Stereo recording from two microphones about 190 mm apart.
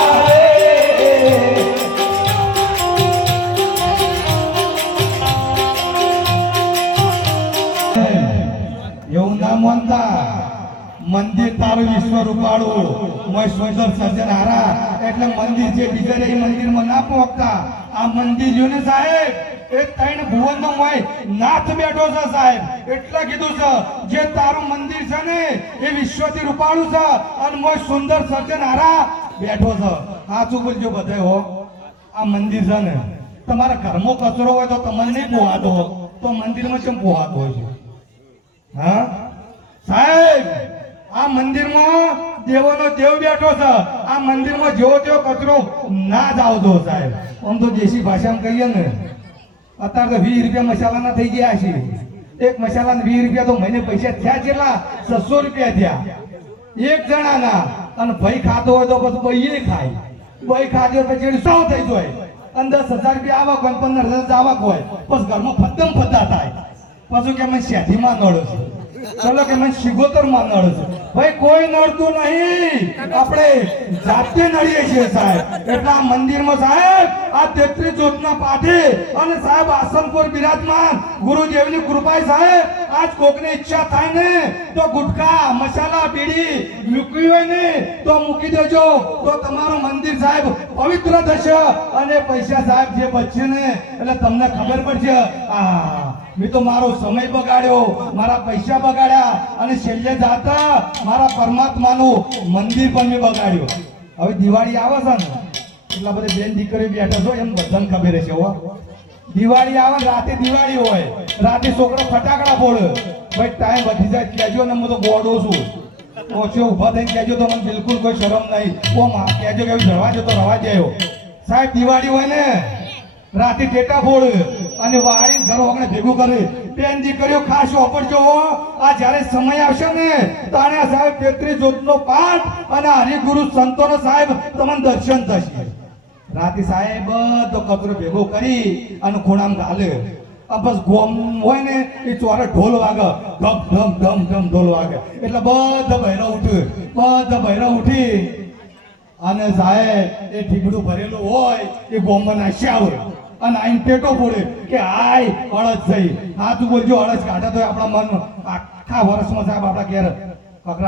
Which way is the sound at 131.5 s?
45° right (ahead or behind).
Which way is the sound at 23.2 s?
40° right (ahead or behind).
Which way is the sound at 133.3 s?
45° right (ahead or behind).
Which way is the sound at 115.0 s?
45° right (ahead or behind).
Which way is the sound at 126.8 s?
45° right (ahead or behind).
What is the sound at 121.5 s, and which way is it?
A man's voice, 40° right (ahead or behind).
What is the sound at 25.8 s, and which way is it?
A man's voice, 45° right (ahead or behind).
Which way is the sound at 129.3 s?
40° right (ahead or behind).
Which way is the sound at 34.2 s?
45° right (ahead or behind).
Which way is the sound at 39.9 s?
45° right (ahead or behind).